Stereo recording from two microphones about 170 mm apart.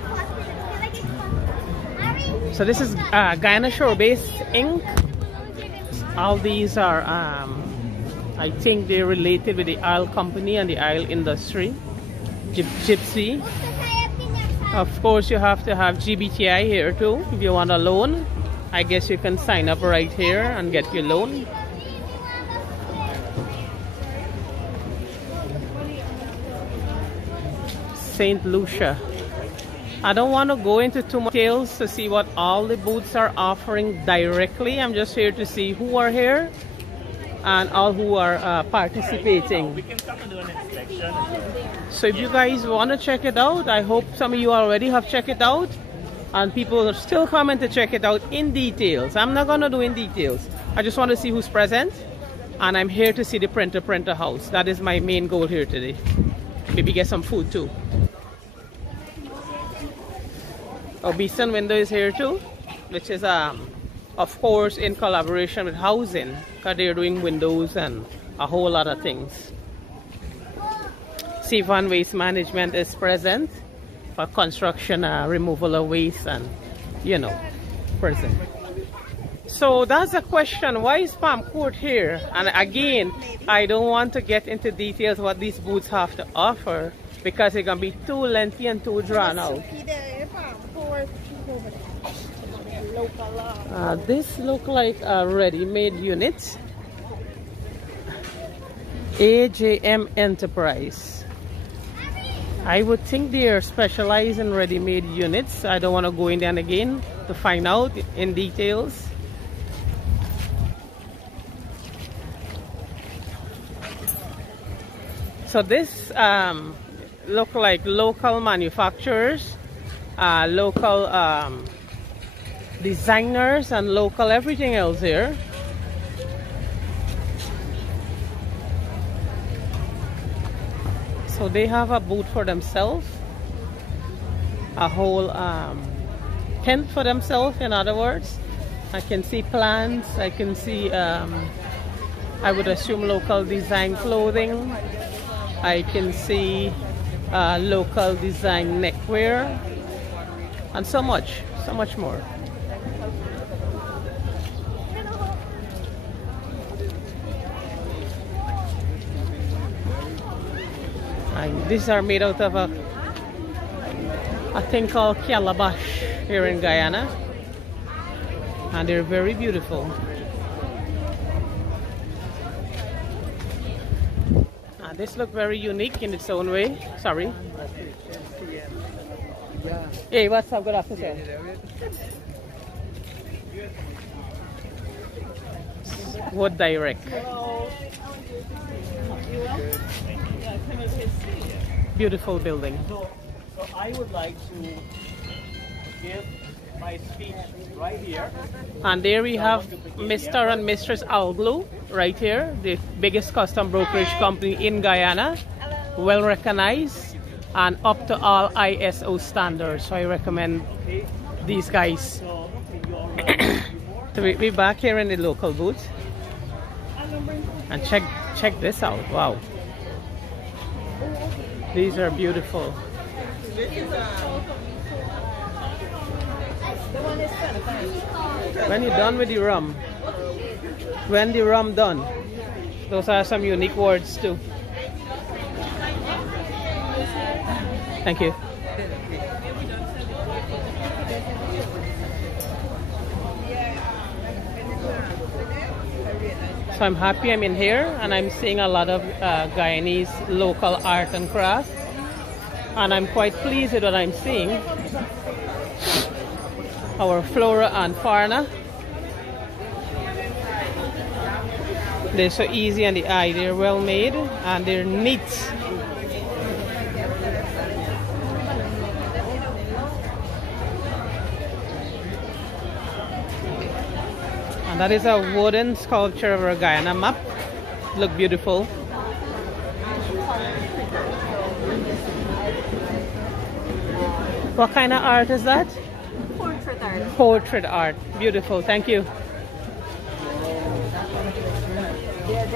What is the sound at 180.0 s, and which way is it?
Speech, 5° right (ahead or behind).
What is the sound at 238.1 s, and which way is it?
Speech, 5° left (ahead or behind).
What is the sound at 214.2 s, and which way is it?
Speech, 5° left (ahead or behind).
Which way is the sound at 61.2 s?
5° left (ahead or behind).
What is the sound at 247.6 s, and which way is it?
Speech, 5° left (ahead or behind).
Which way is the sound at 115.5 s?
10° left (ahead or behind).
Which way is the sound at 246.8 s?
5° left (ahead or behind).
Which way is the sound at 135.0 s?
10° left (ahead or behind).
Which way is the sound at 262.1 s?
Centre (ahead or behind).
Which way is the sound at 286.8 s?
20° left (ahead or behind).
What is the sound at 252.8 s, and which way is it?
Speech, 5° left (ahead or behind).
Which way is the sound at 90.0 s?
50° right (ahead or behind).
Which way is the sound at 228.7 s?
10° left (ahead or behind).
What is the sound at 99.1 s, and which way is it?
Speech, 20° left (ahead or behind).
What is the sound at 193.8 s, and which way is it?
Speech, 25° left (ahead or behind).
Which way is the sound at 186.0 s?
5° left (ahead or behind).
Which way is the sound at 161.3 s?
Centre (ahead or behind).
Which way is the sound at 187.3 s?
15° left (ahead or behind).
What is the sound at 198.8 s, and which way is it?
Speech, centre (ahead or behind).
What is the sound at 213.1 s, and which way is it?
Throat clearing, centre (ahead or behind).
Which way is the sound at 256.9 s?
Centre (ahead or behind).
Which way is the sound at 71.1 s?
Centre (ahead or behind).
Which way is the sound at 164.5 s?
Centre (ahead or behind).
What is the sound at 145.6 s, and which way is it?
A woman's voice, centre (ahead or behind).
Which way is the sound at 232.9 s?
Centre (ahead or behind).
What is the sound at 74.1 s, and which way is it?
Speech, 5° left (ahead or behind).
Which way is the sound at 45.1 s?
5° left (ahead or behind).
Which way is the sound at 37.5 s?
5° left (ahead or behind).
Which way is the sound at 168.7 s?
Centre (ahead or behind).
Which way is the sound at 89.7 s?
50° right (ahead or behind).